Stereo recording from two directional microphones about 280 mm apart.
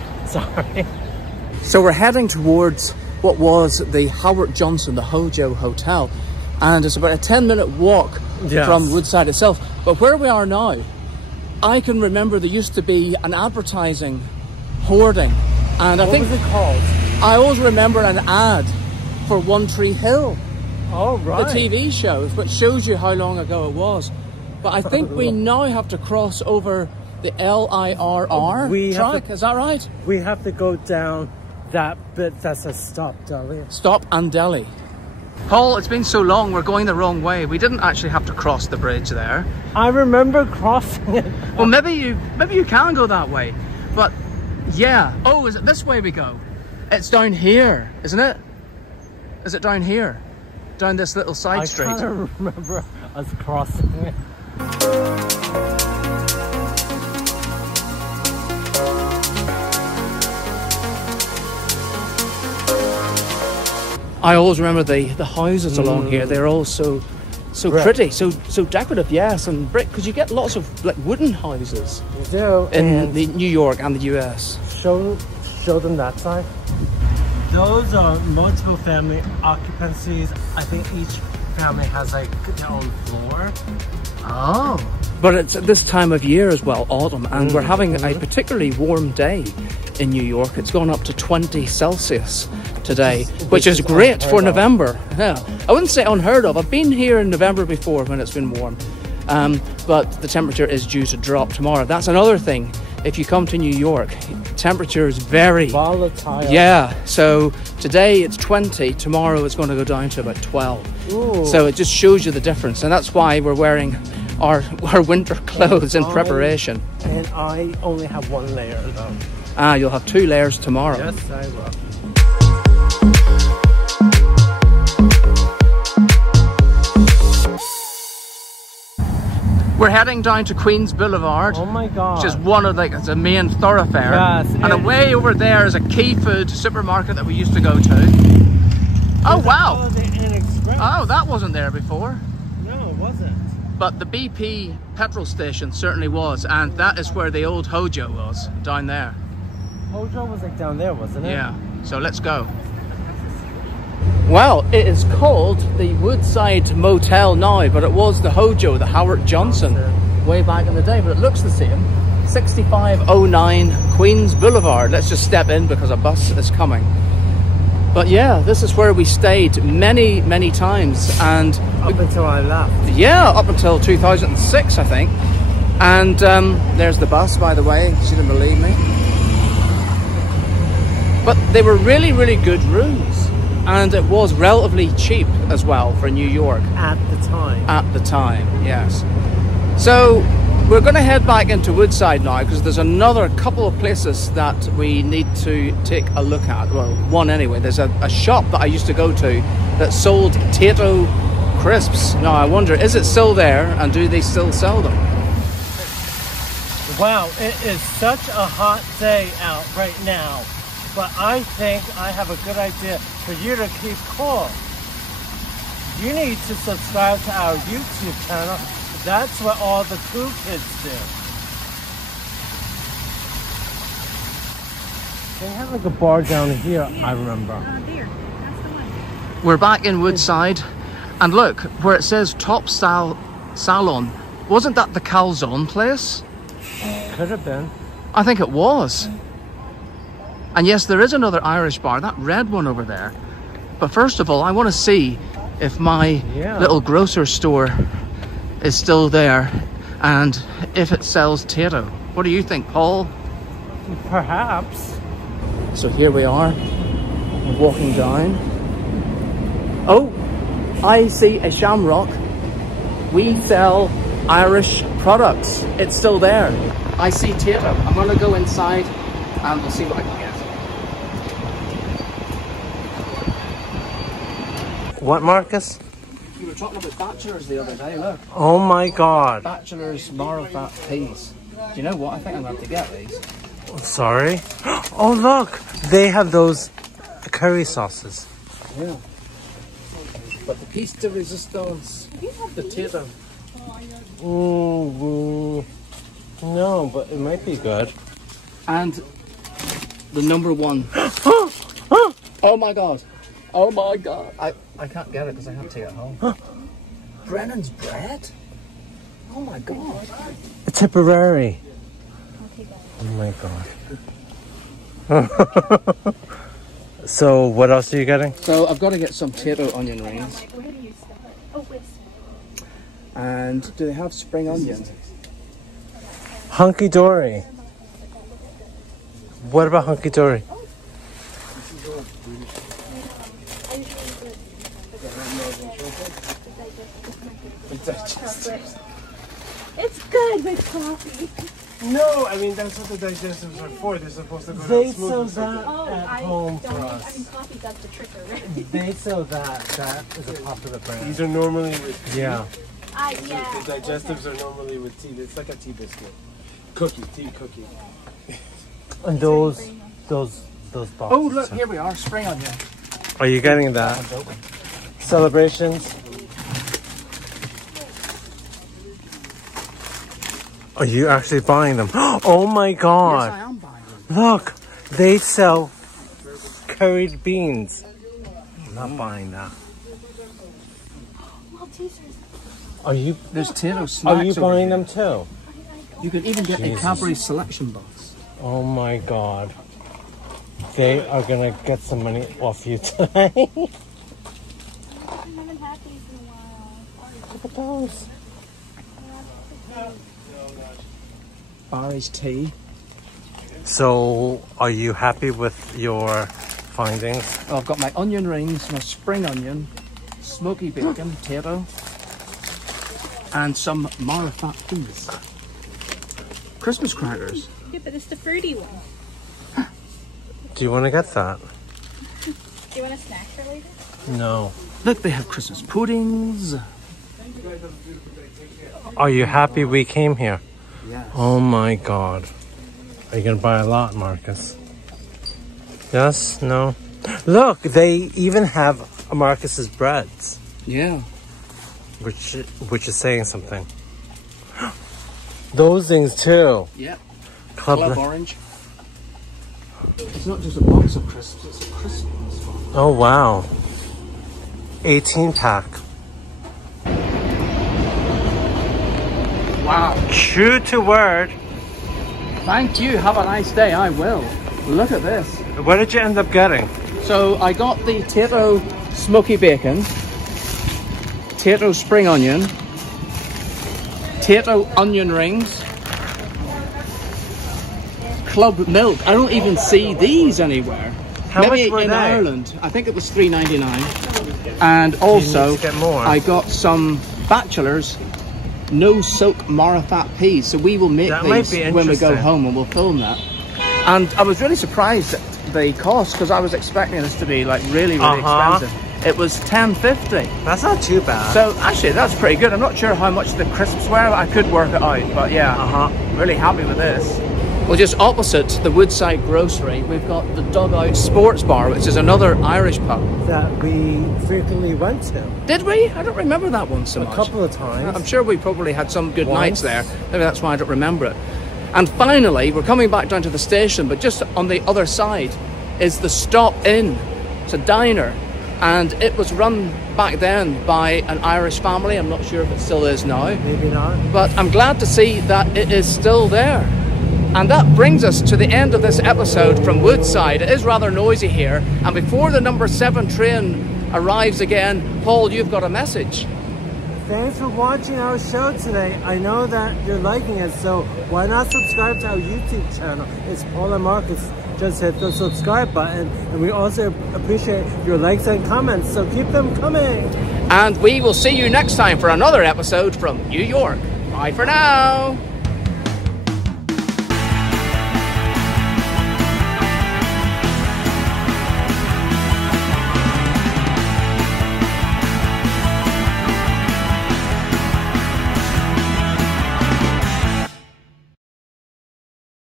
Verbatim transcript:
Sorry. So we're heading towards what was the Howard Johnson, the Hojo Hotel, and it's about a ten minute walk yes. from Woodside itself. But where we are now, I can remember there used to be an advertising hoarding, and I what think was it called? I always remember an ad for One Tree Hill. Oh right. The T V show, which shows you how long ago it was. But I think we now have to cross over the L I R R we track. To, is that right? We have to go down that bit that says Stop Delhi. Stop and Delhi. Paul, it's been so long, we're going the wrong way. We didn't actually have to cross the bridge there. I remember crossing it. Well, maybe you maybe you can go that way. But yeah. Oh, is it this way we go? It's down here, isn't it? Is it down here? Down this little side I street? I can't remember us crossing it. I always remember the the houses mm. along here. They're all so so right. pretty, so so decorative, yes, and brick, because you get lots of like wooden houses. You do in the New York and the U S. Show show them that side. Those are multiple family occupancies. I think each family has like their own floor. Oh. But it's at this time of year as well, autumn, and mm. we're having a particularly warm day in New York. It's gone up to twenty Celsius today, which, which is, is great for November. Yeah, I wouldn't say unheard of. I've been here in November before when it's been warm, um, but the temperature is due to drop tomorrow. That's another thing. If you come to New York, temperature is very volatile. Yeah, so today it's twenty, tomorrow it's going to go down to about twelve. Ooh. So it just shows you the difference, and that's why we're wearing our, our winter clothes and in I, preparation. And I only have one layer though. Ah, you'll have two layers tomorrow. Yes, I will. We're heading down to Queens Boulevard. Oh my god. Which is one of the, it's a main thoroughfare. Yes. And away over there is a Key Food supermarket that we used to go to. Oh wow. Oh, that wasn't there before. No, it wasn't. But the B P petrol station certainly was, and that is where the old Hojo was, down there. Hojo was like down there, wasn't it? Yeah, so let's go. Well, it is called the Woodside Motel now, but it was the Hojo, the Howard Johnson, way back in the day, but it looks the same. sixty-five oh nine Queens Boulevard. Let's just step in because a bus is coming. But yeah, this is where we stayed many, many times, and Up until I left. Yeah, up until two thousand six, I think. And um, there's the bus, by the way. She didn't believe me. But they were really, really good rooms. And it was relatively cheap as well for New York. At the time. At the time, yes. So we're going to head back into Woodside now because there's another couple of places that we need to take a look at. Well, one anyway. There's a, a shop that I used to go to that sold Tayto crisps. Now I wonder, is it still there and do they still sell them? Wow, it is such a hot day out right now, but I think I have a good idea for you to keep cool. You need to subscribe to our YouTube channel. That's what all the cool kids do. They have like a bar down here, yeah. I remember. Uh, there. That's the one. We're back in Woodside, and look, where it says Top Style Salon, wasn't that the calzone place? Could have been. I think it was. And yes, there is another Irish bar, that red one over there. But first of all, I want to see if my yeah. little grocery store is still there and if it sells Tayto. What do you think, Paul? Perhaps. So here we are, walking down. Oh, I see a Shamrock. We sell Irish products. It's still there. I see Tayto. I'm going to go inside and we'll see what I can get. What, Marcus? You were talking about Batchelors the other day, look. Oh my god. Batchelors Marifat peas. Do you know what? I think I'm going to have to get these. Sorry? Oh look! They have those curry sauces. Yeah. But the piece de resistance, the Tayto. Ooh, no, but it might be good. And the number one. Oh my god! Oh my god! I I can't get it because I have to take it home. Brennan's bread. Oh my God. A Tipperary. Oh my God. So what else are you getting? So I've got to get some potato onion rings. And do they have spring onion? Hunky Dory. What about Hunky Dory? It's good with coffee. No, I mean that's what the digestives are for. They're supposed to go They sell that oh, at I home for us. I mean, coffee does the trick already. They sell that. That is a popular brand. These are normally with tea. Yeah. Uh, yeah. The digestives okay. are normally with tea. It's like a tea biscuit. Cookie, tea cookie. And those, those, those boxes. Oh look, here we are. Spring onion. Are you getting that? Celebrations. Are you actually buying them? Oh my God! Yes, I am buying them. Look, they sell curried beans. I'm not mm. buying that. Are you? There's Tito snacks. Are you buying them too? You could even get Jesus. a Cadbury selection box. Oh my God! They are gonna get some money off you today. I haven't had these in a while. Look at those. Barry's tea. So, are you happy with your findings? Well, I've got my onion rings, my spring onion, smoky bacon, potato, and some Marifat peas. Christmas crackers. Yeah, but it's the fruity one. Do you want to get that? Do you want a snack for later? No. Look, they have Christmas puddings. Are you happy we came here? Yes. Oh my God. Are you going to buy a lot, Marcus? Yes? No? Look, they even have Marcus's breads. Yeah. Which, which is saying something. Those things too. Yeah. Club, Club Orange. It's not just a box of crisps, it's a Christmas box. Oh wow. eighteen pack. Wow. True to word. Thank you. Have a nice day. I will. Look at this. What did you end up getting? So I got the Tito smoky bacon, Tito spring onion, Tito onion rings, Club milk. I don't even see these anywhere. How Maybe much were in they? Ireland. I think it was three ninety-nine. And also get more. I got some Bachelors no soak Marifat peas, so we will make that these when we go home and we'll film that. And I was really surprised at the cost because I was expecting this to be like really really uh-huh. expensive. It was ten fifty. That's not too bad. So actually that's pretty good. I'm not sure how much the crisps were, but I could work it out. But yeah, uh-huh. really happy with this. Well, just opposite the Woodside Grocery, we've got the Dugout Sports Bar, which is another Irish pub that we frequently went to. Did we? I don't remember that one so much. A couple of times. I'm sure we probably had some good Once. nights there. Maybe that's why I don't remember it. And finally, we're coming back down to the station, but just on the other side is the Stop Inn. It's a diner, and it was run back then by an Irish family. I'm not sure if it still is now. Maybe not. But I'm glad to see that it is still there. And that brings us to the end of this episode from Woodside. It is rather noisy here, and before the number seven train arrives again, Paul, you've got a message. Thanks for watching our show today. I know that you're liking it, so why not subscribe to our YouTube channel? It's Paul and Marcus. Just hit the subscribe button, and we also appreciate your likes and comments, so keep them coming. And we will see you next time for another episode from New York. Bye for now.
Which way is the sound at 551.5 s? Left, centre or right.
Centre.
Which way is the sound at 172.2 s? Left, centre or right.
Centre.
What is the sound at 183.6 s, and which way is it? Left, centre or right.
Speech, centre.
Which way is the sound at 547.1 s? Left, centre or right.
Centre.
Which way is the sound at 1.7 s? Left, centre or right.
Centre.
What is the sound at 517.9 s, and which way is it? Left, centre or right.
Speech, centre.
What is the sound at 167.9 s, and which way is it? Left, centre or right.
Speech, centre.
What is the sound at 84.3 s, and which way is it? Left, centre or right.
Speech, centre.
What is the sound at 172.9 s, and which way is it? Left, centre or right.
Speech, centre.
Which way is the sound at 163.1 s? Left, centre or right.
Centre.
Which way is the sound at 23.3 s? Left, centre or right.
Centre.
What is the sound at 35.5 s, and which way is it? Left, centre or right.
Speech, centre.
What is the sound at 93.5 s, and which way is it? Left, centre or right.
Speech, centre.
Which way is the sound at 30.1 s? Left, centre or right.
Centre.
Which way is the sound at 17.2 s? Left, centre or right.
Centre.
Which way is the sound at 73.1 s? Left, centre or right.
Centre.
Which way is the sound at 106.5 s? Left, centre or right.
Centre.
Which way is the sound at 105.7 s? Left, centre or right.
Centre.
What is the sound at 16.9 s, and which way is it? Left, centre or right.
Vehicle, right.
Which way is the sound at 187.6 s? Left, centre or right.
Centre.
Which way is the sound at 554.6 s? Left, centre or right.
Centre.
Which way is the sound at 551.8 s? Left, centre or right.
Centre.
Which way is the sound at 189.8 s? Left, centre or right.
Centre.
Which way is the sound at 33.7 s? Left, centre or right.
Centre.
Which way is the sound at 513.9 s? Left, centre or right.
Centre.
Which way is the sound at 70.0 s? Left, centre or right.
Centre.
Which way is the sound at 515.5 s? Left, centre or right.
Centre.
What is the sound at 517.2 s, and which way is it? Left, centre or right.
Speech, centre.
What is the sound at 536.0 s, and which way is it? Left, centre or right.
Speech, centre.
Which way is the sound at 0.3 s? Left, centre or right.
Centre.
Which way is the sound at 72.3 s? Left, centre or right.
Centre.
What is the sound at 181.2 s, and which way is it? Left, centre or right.
Speech, centre.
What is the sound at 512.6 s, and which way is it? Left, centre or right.
Speech, centre.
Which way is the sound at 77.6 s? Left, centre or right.
Centre.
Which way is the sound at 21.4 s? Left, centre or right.
Centre.